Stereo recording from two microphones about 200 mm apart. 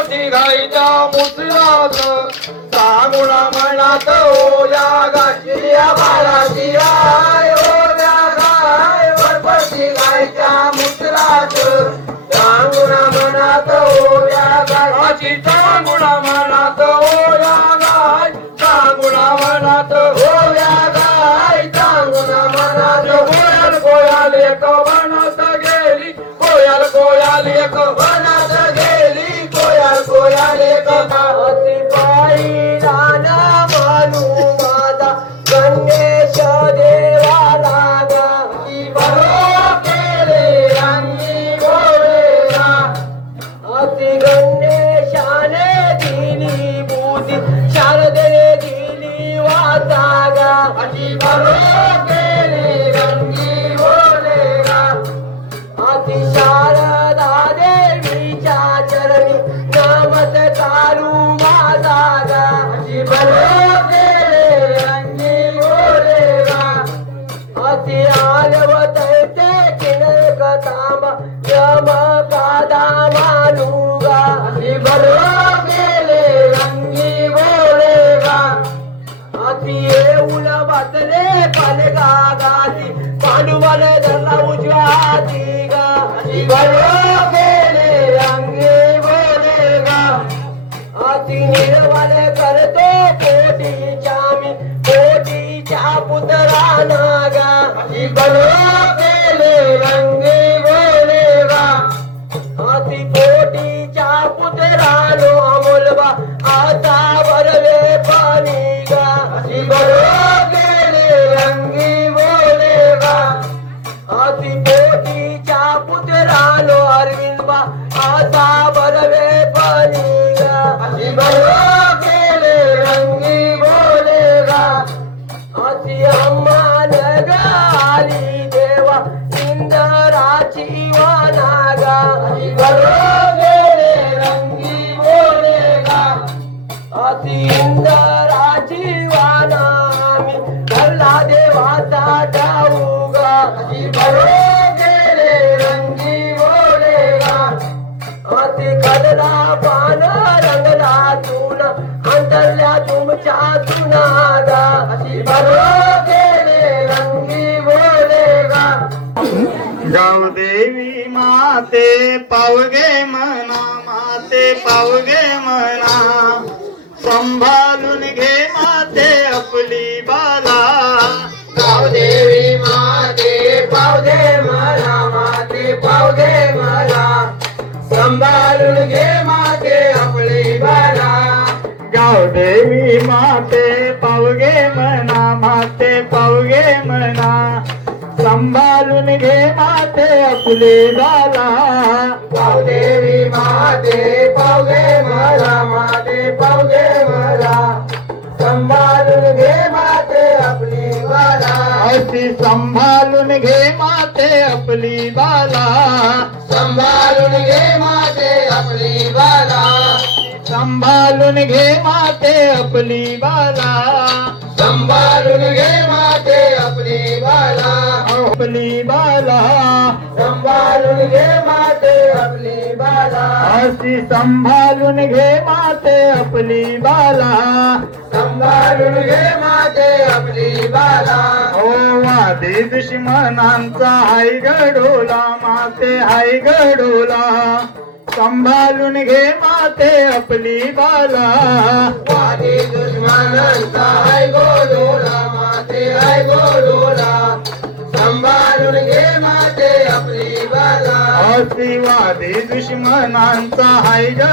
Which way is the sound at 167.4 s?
65° right (ahead or behind).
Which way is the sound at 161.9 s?
60° right (ahead or behind).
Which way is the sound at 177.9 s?
50° right (ahead or behind).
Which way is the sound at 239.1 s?
50° right (ahead or behind).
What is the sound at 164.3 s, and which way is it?
Music, 65° right (ahead or behind).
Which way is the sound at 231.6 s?
50° right (ahead or behind).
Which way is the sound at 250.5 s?
55° right (ahead or behind).